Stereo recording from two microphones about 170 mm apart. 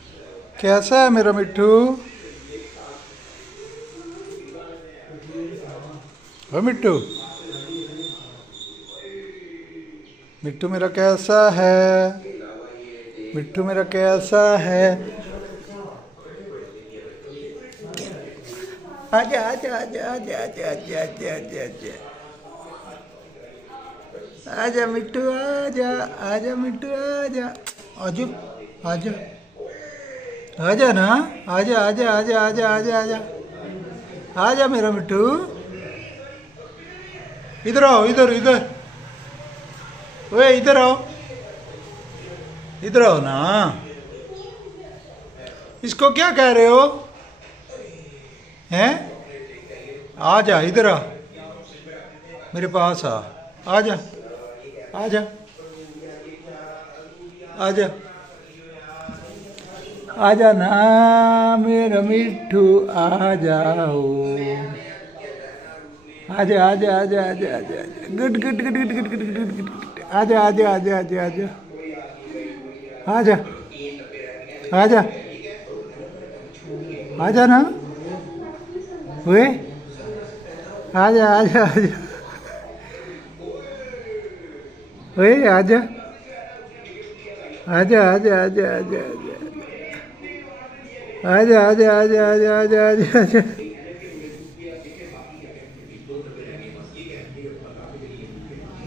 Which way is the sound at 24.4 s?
Centre (ahead or behind).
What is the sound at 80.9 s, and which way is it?
A man's voice, 25° left (ahead or behind).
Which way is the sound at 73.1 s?
20° left (ahead or behind).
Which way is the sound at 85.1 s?
10° left (ahead or behind).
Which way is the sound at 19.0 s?
10° left (ahead or behind).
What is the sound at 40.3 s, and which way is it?
Speech, 5° left (ahead or behind).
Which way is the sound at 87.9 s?
10° left (ahead or behind).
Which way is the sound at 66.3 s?
10° right (ahead or behind).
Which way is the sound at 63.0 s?
15° right (ahead or behind).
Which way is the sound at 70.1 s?
15° left (ahead or behind).